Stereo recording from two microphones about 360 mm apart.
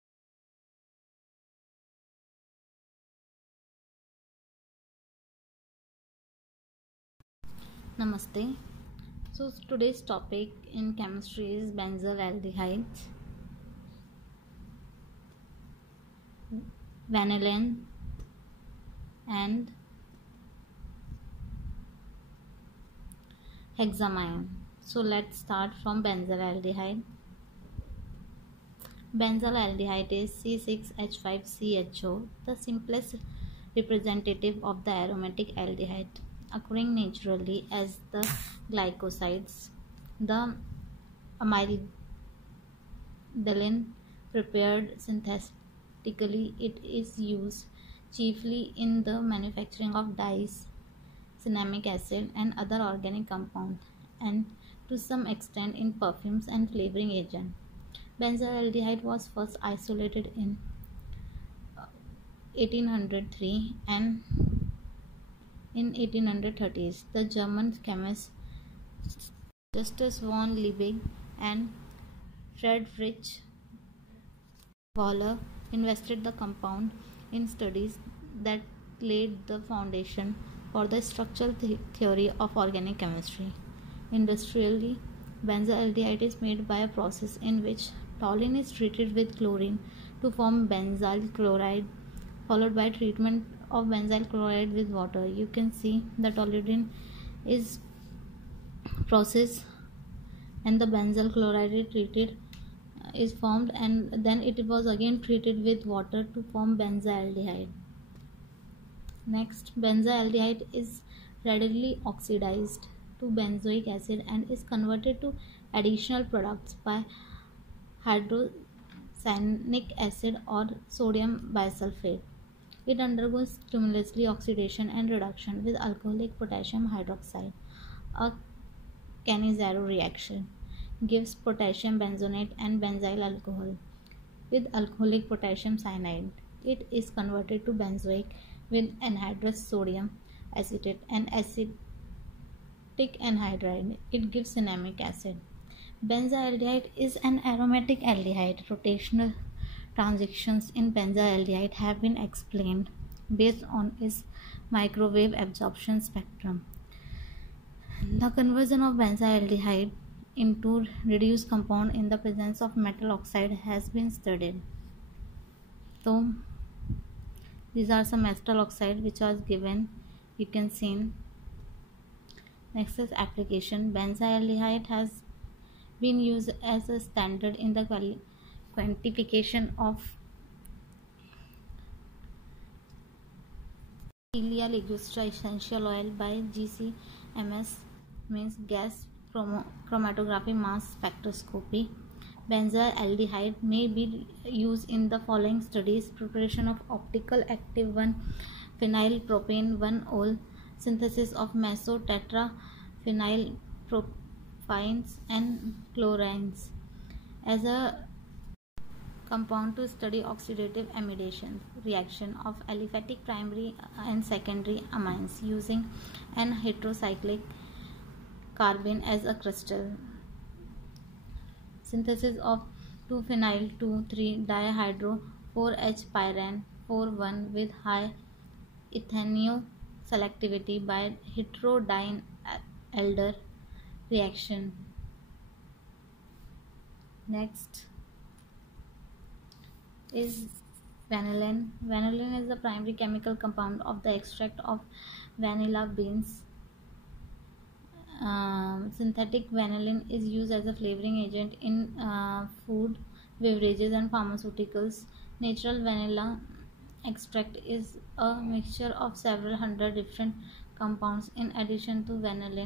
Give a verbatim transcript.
Namaste. So today's topic in chemistry is benzyl aldehydes. Vanillin and hexammine. So let's start from benzyl aldehyde. Benzyl aldehyde is C six H five C H O, the simplest representative of the aromatic aldehyde, occurring naturally as the glycosides. The amylidalin prepared synthetically, it is used chiefly in the manufacturing of dyes, cinnamic acid and other organic compounds, and to some extent in perfumes and flavoring agents. Benzyl aldehyde was first isolated in eighteen oh three and in eighteen thirties, the German chemists Justus von Liebig and Friedrich Wöhler invested the compound in studies that laid the foundation for the structural th theory of organic chemistry. Industrially, benzyl aldehyde is made by a process in which toluene is treated with chlorine to form benzyl chloride, followed by treatment of benzyl chloride with water. You can see the toluene is processed and the benzyl chloride is treated is formed, and then it was again treated with water to form benzyl aldehyde. Next, benzyl aldehyde is readily oxidized to benzoic acid and is converted to additional products by hydrocyanic acid or sodium bisulfate. It undergoes tremendously oxidation and reduction with alcoholic potassium hydroxide. A Cannizzaro reaction gives potassium benzonate and benzyl alcohol with alcoholic potassium cyanide. It is converted to benzoic with anhydrous sodium acetate and acetic anhydride. It gives cinnamic acid. Benzyl aldehyde is an aromatic aldehyde. Rotational transitions in benzyl aldehyde have been explained based on its microwave absorption spectrum. The conversion of benzyl aldehyde into reduced compound in the presence of metal oxide has been studied. So these are some metal oxide which was given, you can see. Next is application. Benzyl aldehyde has been used as a standard in the quantification of Tilia ligustra essential oil by G C M S, means gas chromatography mass spectroscopy. Benzyl aldehyde may be used in the following studies: preparation of optical active one phenyl propane one ol, synthesis of meso tetra phenyl propynes and chlorines as a compound to study oxidative amidation reaction of aliphatic primary and secondary amines using an heterocyclic carbene as a crystal. Synthesis of two phenyl two three dihydro four H pyrene four one with high ethanol selectivity by heterodyne Elder reaction. Next is vanillin. Vanillin is the primary chemical compound of the extract of vanilla beans. Um, synthetic vanillin is used as a flavoring agent in uh, food, beverages and pharmaceuticals. Natural vanilla extract is a mixture of several hundred different compounds in addition to vanillin.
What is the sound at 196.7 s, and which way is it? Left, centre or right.
Speech, right.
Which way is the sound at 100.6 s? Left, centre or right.
Centre.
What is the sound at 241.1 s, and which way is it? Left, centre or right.
A woman's voice, centre.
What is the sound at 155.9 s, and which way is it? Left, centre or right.
A woman's voice, right.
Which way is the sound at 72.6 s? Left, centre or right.
Centre.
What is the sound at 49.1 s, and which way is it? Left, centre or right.
A woman's voice, centre.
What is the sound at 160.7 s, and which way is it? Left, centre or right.
Speech, right.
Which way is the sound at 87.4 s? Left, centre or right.
Centre.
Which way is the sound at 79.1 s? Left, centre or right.
Centre.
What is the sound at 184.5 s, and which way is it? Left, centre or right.
A woman's voice, centre.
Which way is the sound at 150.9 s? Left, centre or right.
Centre.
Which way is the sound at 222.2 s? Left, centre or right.
Centre.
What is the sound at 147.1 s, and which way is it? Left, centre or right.
A woman's voice, right.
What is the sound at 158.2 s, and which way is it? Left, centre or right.
A woman's voice, right.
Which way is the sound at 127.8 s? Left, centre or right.
Centre.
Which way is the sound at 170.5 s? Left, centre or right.
Right.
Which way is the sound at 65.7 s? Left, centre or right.
Centre.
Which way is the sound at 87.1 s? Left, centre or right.
Right.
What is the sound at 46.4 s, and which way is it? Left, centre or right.
A woman's voice, right.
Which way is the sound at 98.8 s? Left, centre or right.
Right.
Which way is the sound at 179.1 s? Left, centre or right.
Right.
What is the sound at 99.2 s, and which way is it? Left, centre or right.
A woman's voice, centre.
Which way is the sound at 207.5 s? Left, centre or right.
Centre.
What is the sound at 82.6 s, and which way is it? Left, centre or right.
A woman's voice, centre.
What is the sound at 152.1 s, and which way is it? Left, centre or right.
Speech, right.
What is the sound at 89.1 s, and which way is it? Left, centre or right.
A woman's voice, right.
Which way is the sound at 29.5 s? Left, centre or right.
Centre.